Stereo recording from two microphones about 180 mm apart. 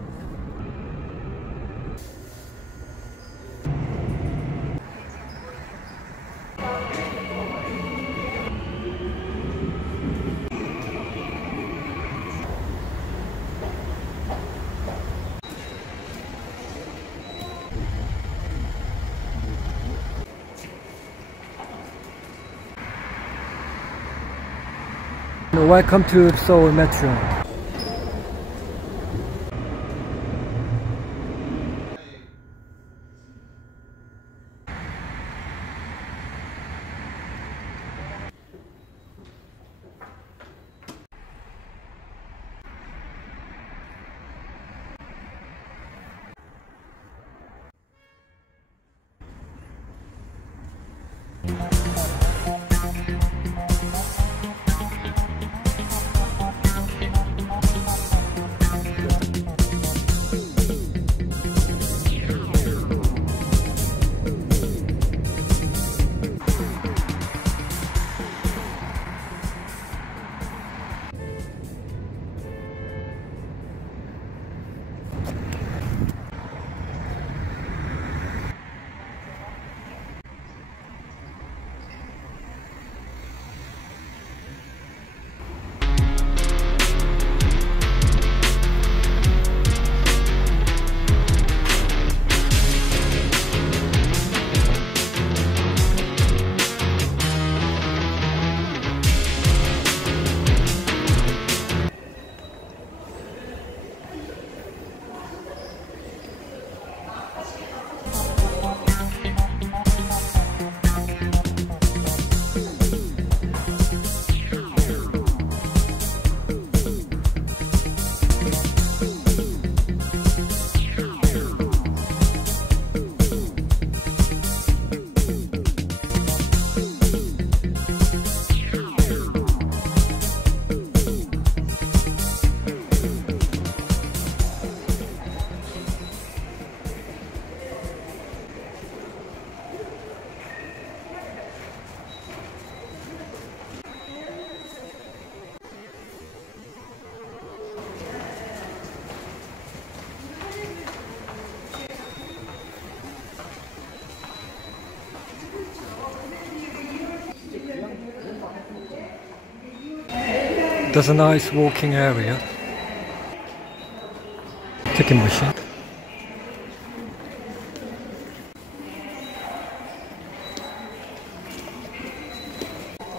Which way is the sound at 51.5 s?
Centre (ahead or behind).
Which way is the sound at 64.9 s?
Centre (ahead or behind).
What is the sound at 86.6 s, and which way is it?
Music, centre (ahead or behind).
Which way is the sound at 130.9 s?
Centre (ahead or behind).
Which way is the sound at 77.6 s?
75° right (ahead or behind).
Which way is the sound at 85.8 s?
Centre (ahead or behind).